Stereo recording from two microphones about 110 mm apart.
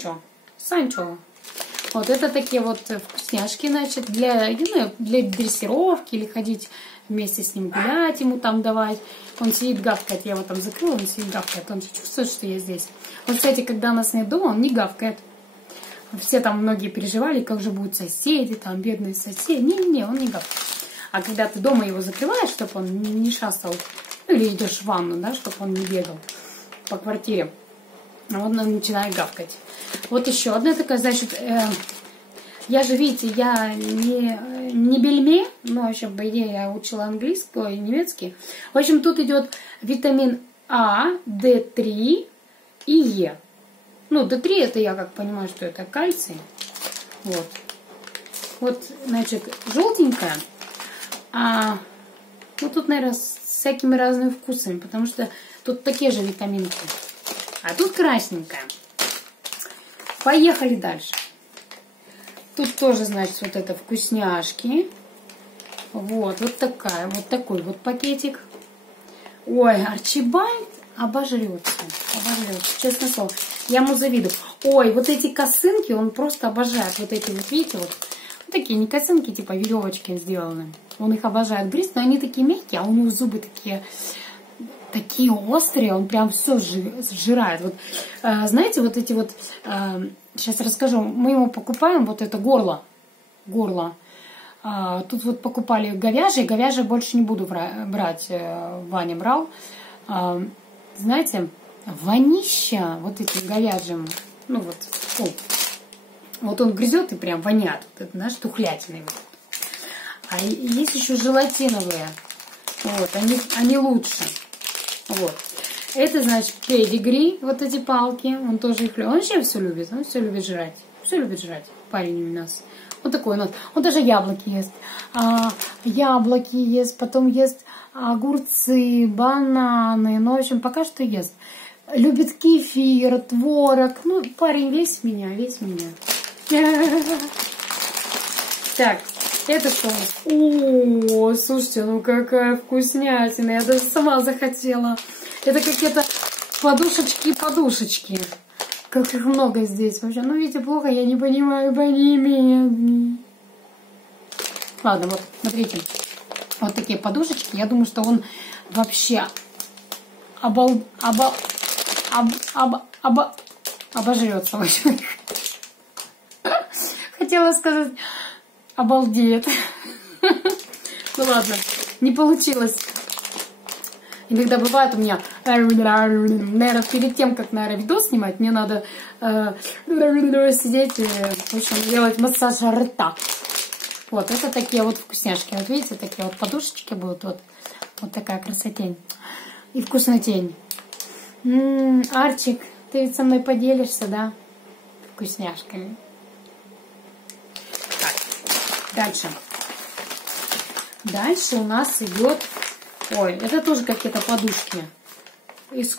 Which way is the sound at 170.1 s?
15° left (ahead or behind).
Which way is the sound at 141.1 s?
15° left (ahead or behind).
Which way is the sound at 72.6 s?
45° left (ahead or behind).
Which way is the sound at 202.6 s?
10° left (ahead or behind).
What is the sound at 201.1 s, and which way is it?
Speech, 30° left (ahead or behind).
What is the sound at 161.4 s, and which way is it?
Crumpling, 40° left (ahead or behind).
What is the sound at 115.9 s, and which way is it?
Speech, 15° left (ahead or behind).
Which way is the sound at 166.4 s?
25° left (ahead or behind).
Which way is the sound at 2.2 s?
5° left (ahead or behind).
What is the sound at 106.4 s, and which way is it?
Speech, 15° left (ahead or behind).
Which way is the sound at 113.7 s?
15° left (ahead or behind).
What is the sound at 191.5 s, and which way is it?
Speech, 15° left (ahead or behind).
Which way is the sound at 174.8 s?
15° left (ahead or behind).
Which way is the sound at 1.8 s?
5° left (ahead or behind).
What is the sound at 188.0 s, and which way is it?
Speech, 15° left (ahead or behind).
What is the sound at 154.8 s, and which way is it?
Speech, 15° left (ahead or behind).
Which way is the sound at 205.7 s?
15° left (ahead or behind).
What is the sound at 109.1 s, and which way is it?
Speech, 35° left (ahead or behind).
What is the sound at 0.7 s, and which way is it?
A woman's voice, 15° left (ahead or behind).